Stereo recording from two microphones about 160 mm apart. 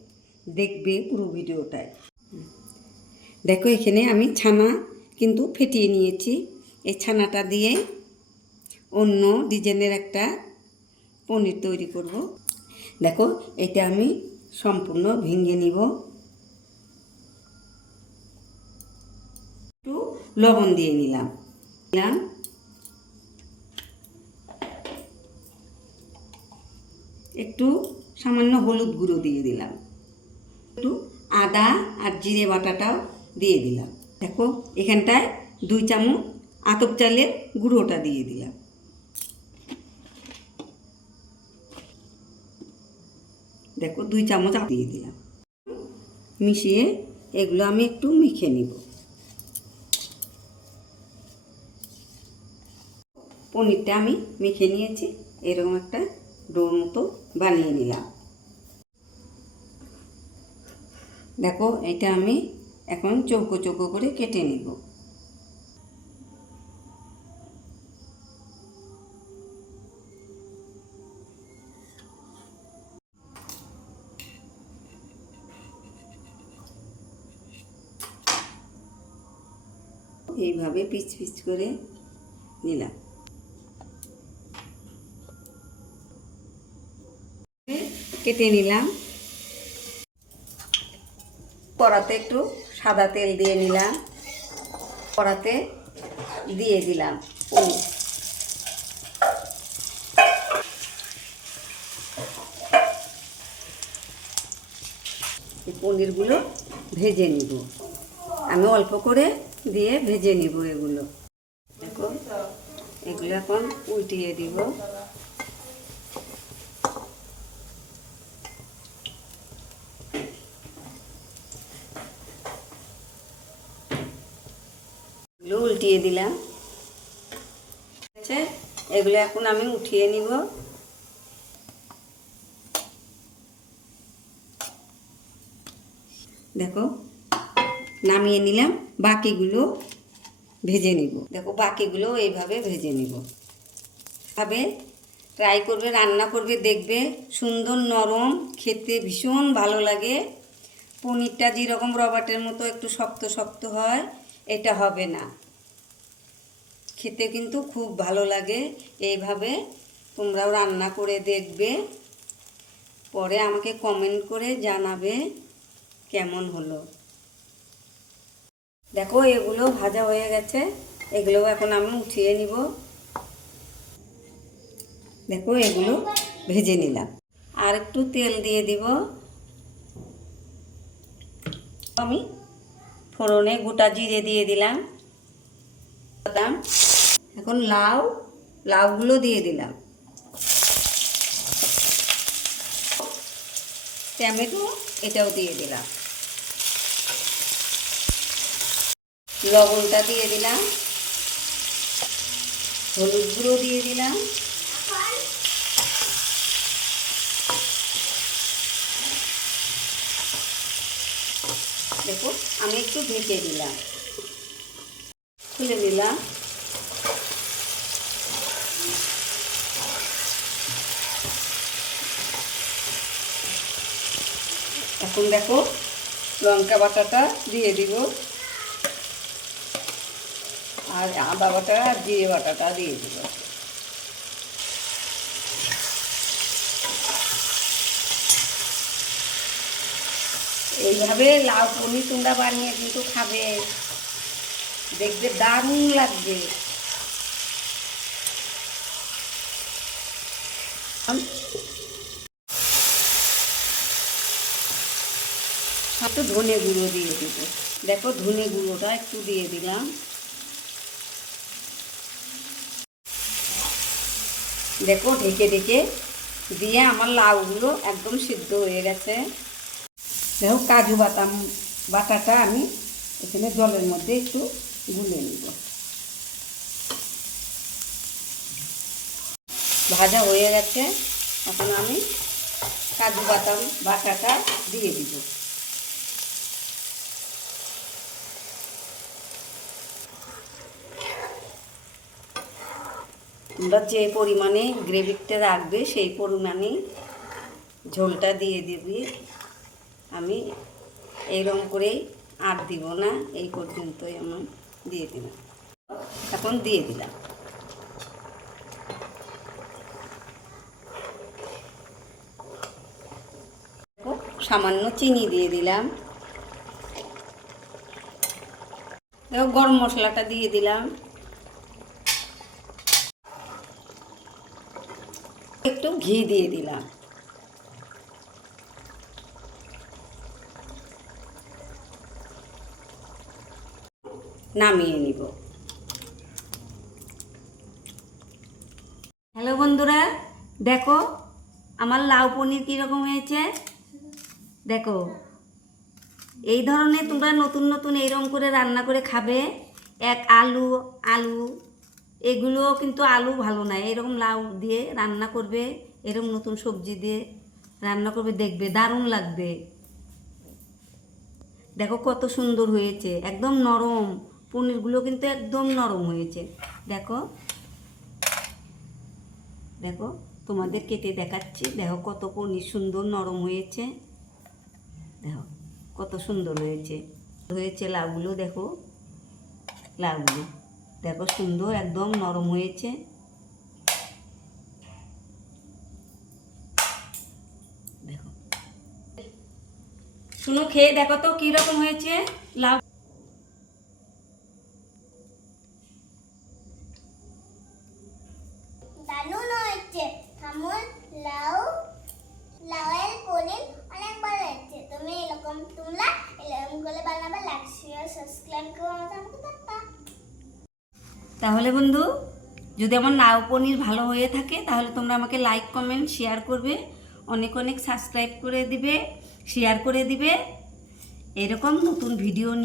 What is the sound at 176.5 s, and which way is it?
Speech, 65° left (ahead or behind).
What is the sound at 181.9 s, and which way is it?
A woman's voice, 45° left (ahead or behind).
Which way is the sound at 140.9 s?
55° left (ahead or behind).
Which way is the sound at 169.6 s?
60° left (ahead or behind).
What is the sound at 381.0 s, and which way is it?
Speech, 35° left (ahead or behind).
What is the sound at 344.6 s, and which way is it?
A woman's voice, 30° left (ahead or behind).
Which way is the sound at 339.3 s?
30° left (ahead or behind).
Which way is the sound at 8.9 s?
60° left (ahead or behind).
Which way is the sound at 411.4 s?
40° left (ahead or behind).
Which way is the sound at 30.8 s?
70° left (ahead or behind).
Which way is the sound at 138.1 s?
65° left (ahead or behind).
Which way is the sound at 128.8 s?
35° left (ahead or behind).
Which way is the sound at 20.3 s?
80° left.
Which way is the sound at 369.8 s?
35° left (ahead or behind).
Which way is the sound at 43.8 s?
65° left (ahead or behind).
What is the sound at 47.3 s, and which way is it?
Speech, 60° left (ahead or behind).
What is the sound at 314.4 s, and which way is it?
Speech, 35° left (ahead or behind).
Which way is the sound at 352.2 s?
35° left (ahead or behind).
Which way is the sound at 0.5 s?
80° left.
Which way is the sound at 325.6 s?
45° left (ahead or behind).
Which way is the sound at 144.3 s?
45° left (ahead or behind).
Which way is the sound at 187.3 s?
55° left (ahead or behind).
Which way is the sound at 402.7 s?
10° left (ahead or behind).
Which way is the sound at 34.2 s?
65° left (ahead or behind).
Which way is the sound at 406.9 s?
10° left (ahead or behind).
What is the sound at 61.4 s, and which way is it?
Speech, 60° left (ahead or behind).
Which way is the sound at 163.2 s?
55° left (ahead or behind).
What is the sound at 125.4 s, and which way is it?
Speech, 35° left (ahead or behind).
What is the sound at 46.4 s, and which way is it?
A woman's voice, 65° left (ahead or behind).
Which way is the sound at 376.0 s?
35° left (ahead or behind).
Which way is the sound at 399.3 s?
10° left (ahead or behind).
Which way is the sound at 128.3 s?
30° left (ahead or behind).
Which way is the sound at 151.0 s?
45° left (ahead or behind).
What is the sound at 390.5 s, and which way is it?
A woman's voice, 55° left (ahead or behind).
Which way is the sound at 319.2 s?
45° left (ahead or behind).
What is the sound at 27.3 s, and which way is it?
A woman's voice, 80° left.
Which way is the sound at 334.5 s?
70° left (ahead or behind).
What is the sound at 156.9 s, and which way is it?
A woman's voice, 55° left (ahead or behind).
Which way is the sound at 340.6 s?
30° left (ahead or behind).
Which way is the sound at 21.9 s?
90° left.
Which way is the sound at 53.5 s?
55° left (ahead or behind).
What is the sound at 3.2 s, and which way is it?
Speech, 75° left (ahead or behind).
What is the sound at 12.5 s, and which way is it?
Speech, 75° left (ahead or behind).